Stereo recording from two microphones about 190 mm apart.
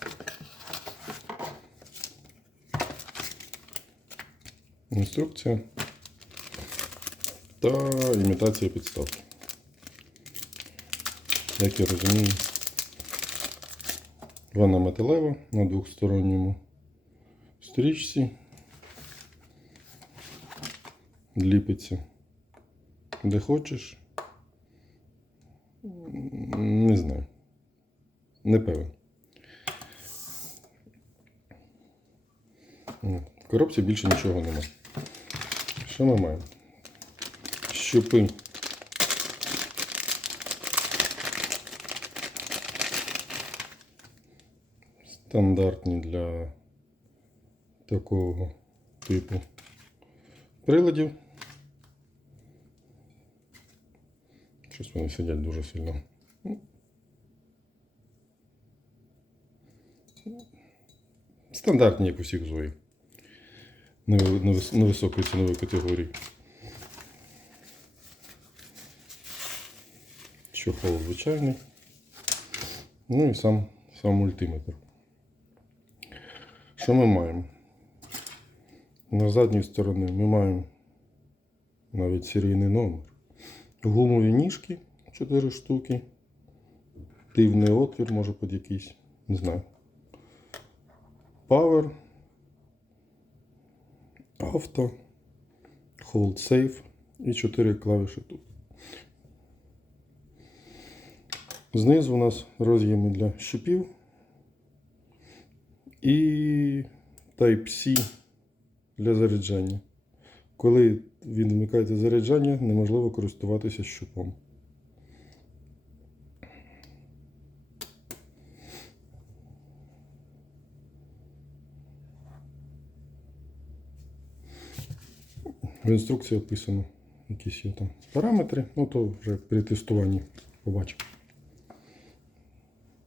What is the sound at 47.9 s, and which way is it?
Speech, 5° right (ahead or behind).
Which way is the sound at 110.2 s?
10° left (ahead or behind).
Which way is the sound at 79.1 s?
5° left (ahead or behind).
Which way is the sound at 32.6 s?
10° right (ahead or behind).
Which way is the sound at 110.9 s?
15° left (ahead or behind).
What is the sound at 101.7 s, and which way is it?
Speech, 10° left (ahead or behind).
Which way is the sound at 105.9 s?
10° left (ahead or behind).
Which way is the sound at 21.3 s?
Centre (ahead or behind).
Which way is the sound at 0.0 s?
5° left (ahead or behind).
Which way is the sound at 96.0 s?
10° left (ahead or behind).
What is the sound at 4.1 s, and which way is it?
Cash register, centre (ahead or behind).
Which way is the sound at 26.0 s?
Centre (ahead or behind).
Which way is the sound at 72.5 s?
20° right (ahead or behind).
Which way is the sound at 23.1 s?
Centre (ahead or behind).